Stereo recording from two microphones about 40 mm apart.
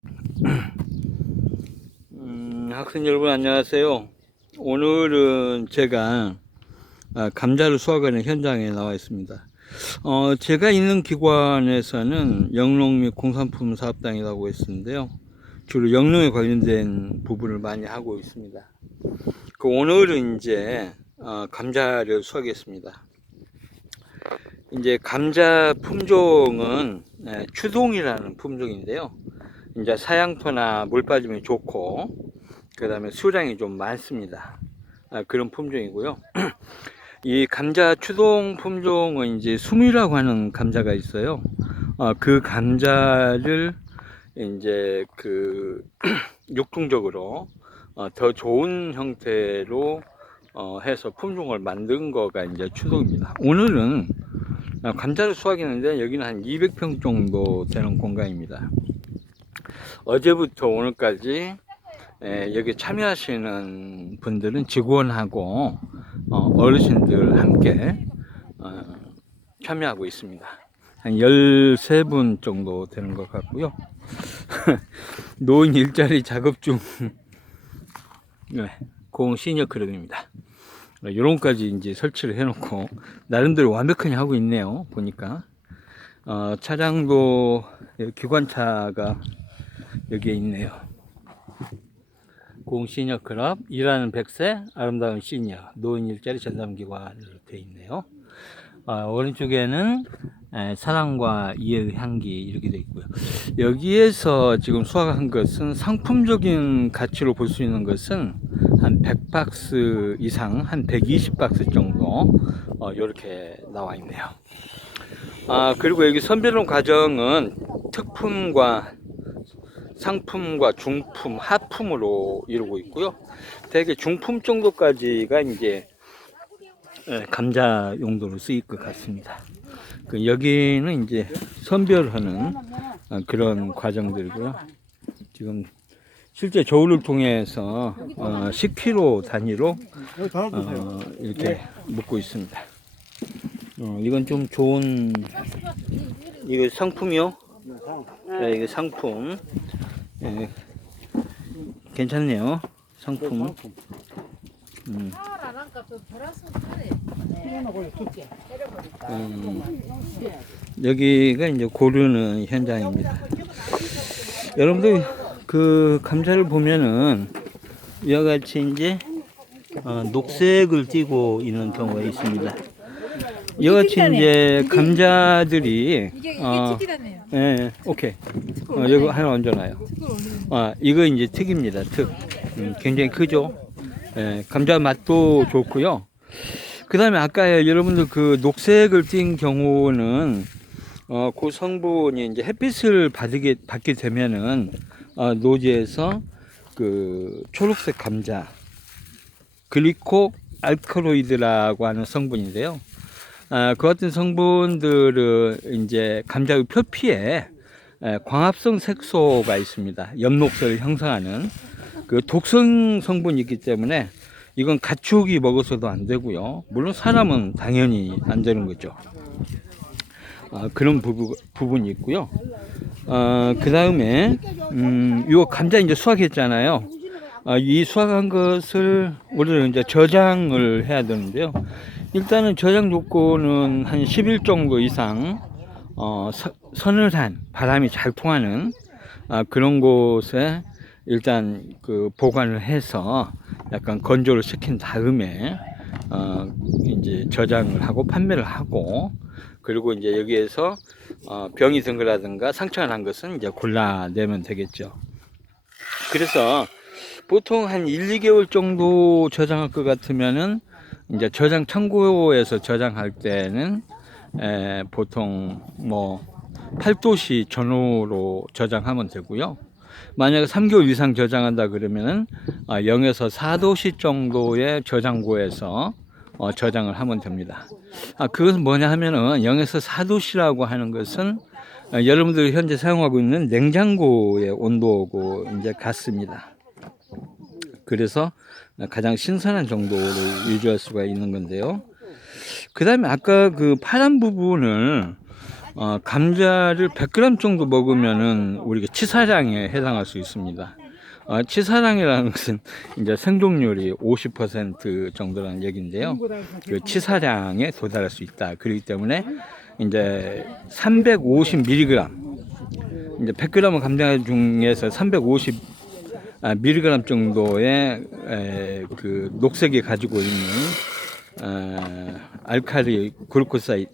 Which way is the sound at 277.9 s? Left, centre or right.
Centre.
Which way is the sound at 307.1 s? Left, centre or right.
Left.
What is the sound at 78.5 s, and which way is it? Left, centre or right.
Speech, centre.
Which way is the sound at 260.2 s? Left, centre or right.
Centre.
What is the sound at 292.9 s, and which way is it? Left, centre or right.
Speech, left.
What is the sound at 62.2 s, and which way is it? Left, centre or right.
Speech, centre.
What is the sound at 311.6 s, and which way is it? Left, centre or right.
Speech, centre.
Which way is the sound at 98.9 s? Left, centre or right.
Left.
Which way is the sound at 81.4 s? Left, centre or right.
Left.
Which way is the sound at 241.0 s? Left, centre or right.
Centre.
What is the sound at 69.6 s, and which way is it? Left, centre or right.
Speech, centre.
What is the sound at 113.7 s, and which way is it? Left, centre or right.
Speech, centre.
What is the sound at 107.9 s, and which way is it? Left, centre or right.
Speech, left.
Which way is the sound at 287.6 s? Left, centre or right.
Centre.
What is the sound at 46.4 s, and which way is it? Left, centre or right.
Speech, left.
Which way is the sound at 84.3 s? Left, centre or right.
Left.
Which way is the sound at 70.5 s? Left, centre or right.
Left.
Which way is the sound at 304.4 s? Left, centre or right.
Left.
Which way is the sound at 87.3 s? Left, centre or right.
Left.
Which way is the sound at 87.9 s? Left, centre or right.
Left.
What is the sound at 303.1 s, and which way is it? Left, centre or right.
Speech, right.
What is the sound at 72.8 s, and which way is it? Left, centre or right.
Speech, centre.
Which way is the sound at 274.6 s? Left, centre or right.
Left.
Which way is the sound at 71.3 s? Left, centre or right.
Left.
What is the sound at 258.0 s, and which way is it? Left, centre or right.
Speech, centre.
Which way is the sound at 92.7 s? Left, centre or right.
Left.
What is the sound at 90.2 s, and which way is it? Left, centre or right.
Speech, left.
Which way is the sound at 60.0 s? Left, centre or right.
Left.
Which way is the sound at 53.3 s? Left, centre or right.
Centre.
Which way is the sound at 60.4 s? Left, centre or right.
Left.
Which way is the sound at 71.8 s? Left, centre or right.
Left.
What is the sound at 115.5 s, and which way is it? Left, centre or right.
Speech, left.